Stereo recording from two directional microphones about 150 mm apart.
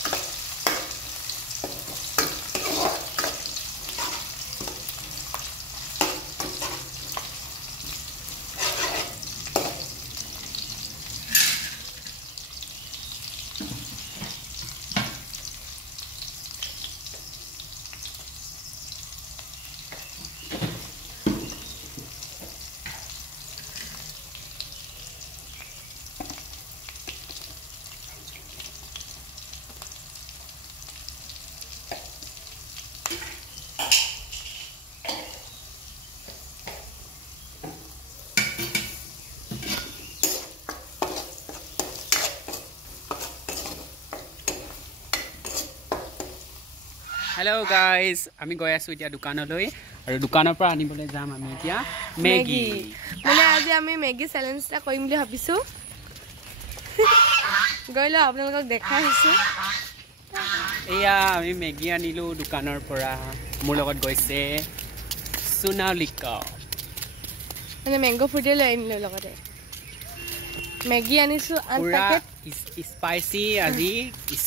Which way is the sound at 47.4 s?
25° left (ahead or behind).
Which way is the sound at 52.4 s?
20° right (ahead or behind).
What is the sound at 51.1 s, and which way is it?
Speech, 20° left (ahead or behind).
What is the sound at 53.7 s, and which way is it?
A woman's voice, 20° right (ahead or behind).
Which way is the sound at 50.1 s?
40° left (ahead or behind).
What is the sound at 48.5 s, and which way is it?
Speech, 25° left (ahead or behind).